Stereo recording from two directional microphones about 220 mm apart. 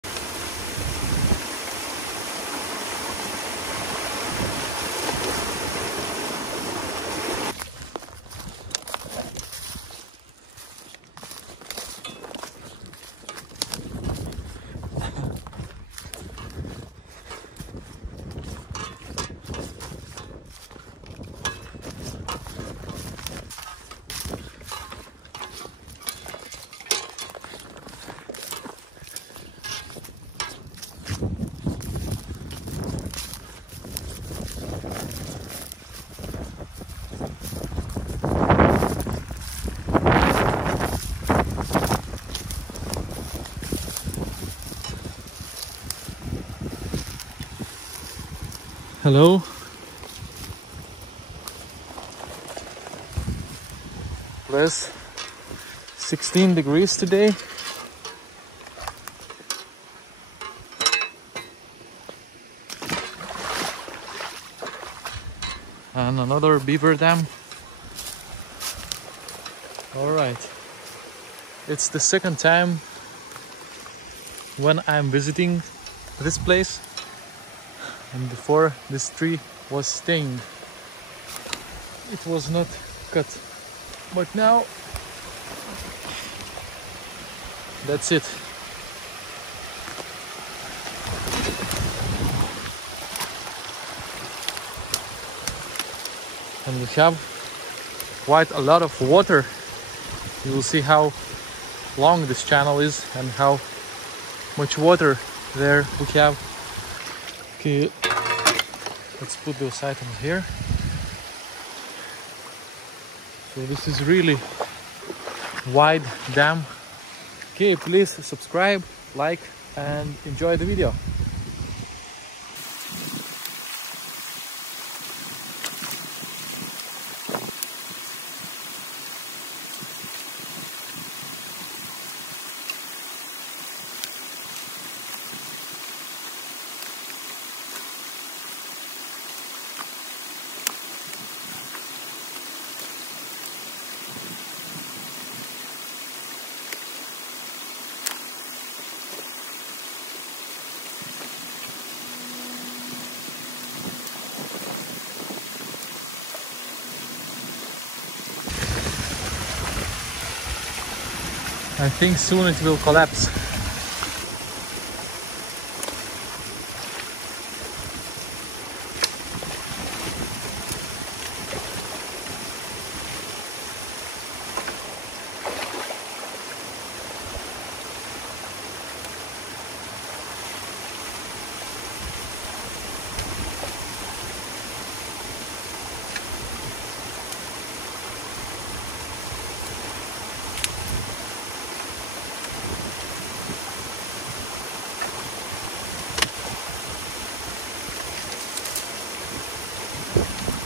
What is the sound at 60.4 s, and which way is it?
Music, 30° right (ahead or behind).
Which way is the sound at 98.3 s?
5° right (ahead or behind).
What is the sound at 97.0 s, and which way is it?
Speech, 20° right (ahead or behind).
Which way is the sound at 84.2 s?
45° right (ahead or behind).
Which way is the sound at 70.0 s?
55° right (ahead or behind).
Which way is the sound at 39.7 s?
5° right (ahead or behind).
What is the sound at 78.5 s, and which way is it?
Speech, 15° right (ahead or behind).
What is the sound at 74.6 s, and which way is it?
Speech, 45° right (ahead or behind).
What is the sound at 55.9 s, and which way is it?
Speech, 15° right (ahead or behind).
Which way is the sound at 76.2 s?
20° right (ahead or behind).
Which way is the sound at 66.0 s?
40° right (ahead or behind).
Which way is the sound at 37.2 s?
10° right (ahead or behind).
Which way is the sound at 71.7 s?
15° right (ahead or behind).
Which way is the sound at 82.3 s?
35° right (ahead or behind).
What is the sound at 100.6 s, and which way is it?
Speech, 15° right (ahead or behind).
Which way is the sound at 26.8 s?
25° right (ahead or behind).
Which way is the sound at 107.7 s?
30° right (ahead or behind).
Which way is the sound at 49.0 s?
25° right (ahead or behind).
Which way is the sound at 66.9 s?
45° right (ahead or behind).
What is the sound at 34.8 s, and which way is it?
Boat, 15° right (ahead or behind).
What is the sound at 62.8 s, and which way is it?
Boat, 10° right (ahead or behind).